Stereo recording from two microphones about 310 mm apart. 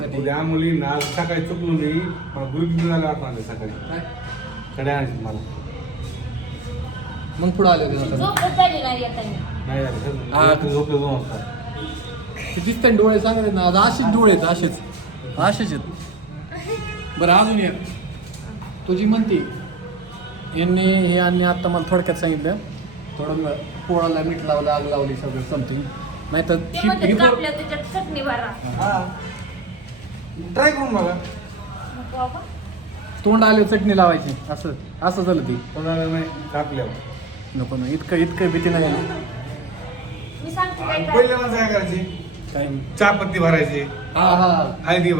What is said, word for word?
त्या मुलींना आज सकाळी चुकलो मी मला ग्रुप घेऊन आला वाटणार सकाळी काय कडे आणायची मला मग पुढे आले नाही झोपलो दोन वाजता दिसते डोळे सांगत ना आज असेच डोळे आहेत असेच असेच आहेत बरं अजून एक तुझी म्हणते यांनी हे आणि आत्ता मला थोडक्यात सांगितलं थोडं पोळाला मीठ लावलं आग लावली सगळं समथिंग नाही तर ट्राय करून बघा तोंड आले चटणी लावायची असं असं झालं ती तोंडाला नाही कापल्यावर नको ना इतकं इतकं भीती नाही पहिले काय करायची चापत्ती भरायची हा हा हळदी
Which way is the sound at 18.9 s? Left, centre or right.
Centre.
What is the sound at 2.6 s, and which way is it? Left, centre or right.
A man's voice, centre.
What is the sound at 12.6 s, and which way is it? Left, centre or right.
A man's voice, centre.